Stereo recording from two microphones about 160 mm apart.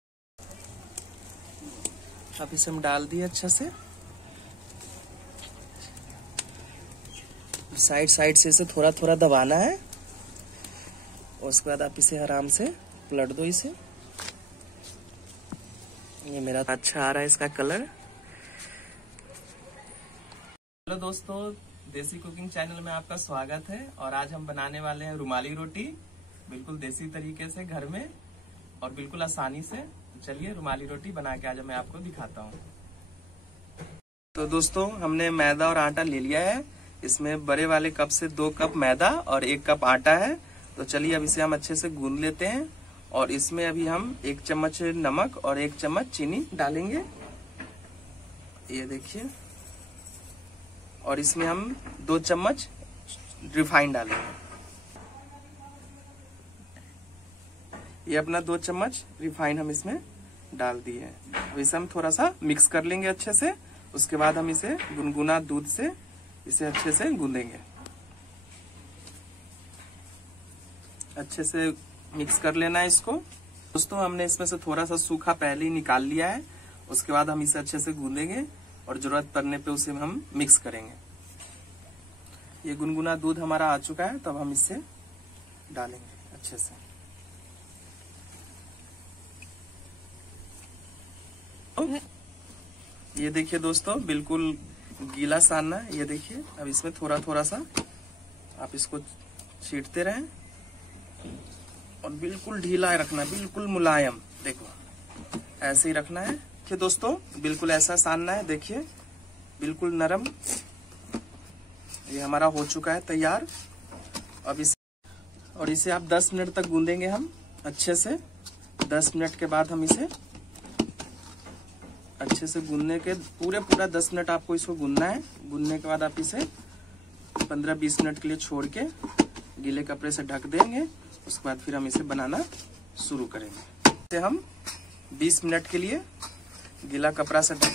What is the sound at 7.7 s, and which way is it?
Speech, 80° right.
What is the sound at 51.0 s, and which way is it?
Speech, 5° left (ahead or behind).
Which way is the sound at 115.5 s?
5° left (ahead or behind).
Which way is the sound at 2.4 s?
30° right (ahead or behind).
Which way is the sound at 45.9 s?
Centre (ahead or behind).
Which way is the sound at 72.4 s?
10° left (ahead or behind).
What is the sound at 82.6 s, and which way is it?
A man's voice, 5° right (ahead or behind).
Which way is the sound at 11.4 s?
55° right (ahead or behind).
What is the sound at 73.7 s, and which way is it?
A man's voice, 10° right (ahead or behind).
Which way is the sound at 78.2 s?
Centre (ahead or behind).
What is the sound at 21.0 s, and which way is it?
Speech, 10° right (ahead or behind).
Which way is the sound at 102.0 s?
Centre (ahead or behind).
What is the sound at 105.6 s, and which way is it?
A woman's voice, centre (ahead or behind).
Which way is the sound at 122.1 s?
Centre (ahead or behind).